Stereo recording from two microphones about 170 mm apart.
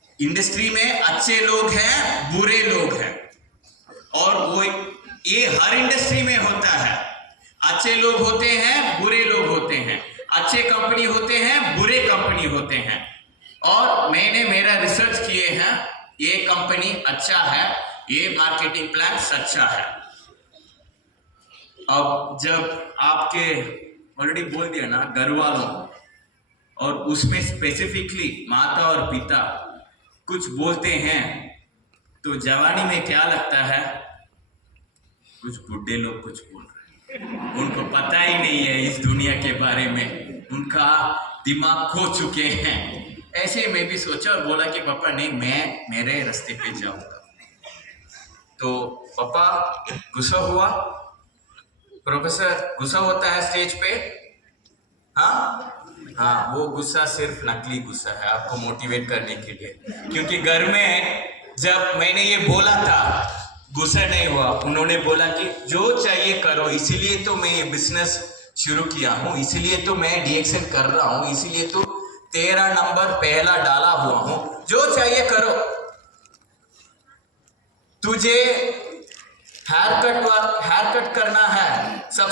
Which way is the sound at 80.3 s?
90° left.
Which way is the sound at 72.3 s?
85° left.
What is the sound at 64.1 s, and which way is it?
A man's voice, 60° left (ahead or behind).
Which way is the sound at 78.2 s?
90° left.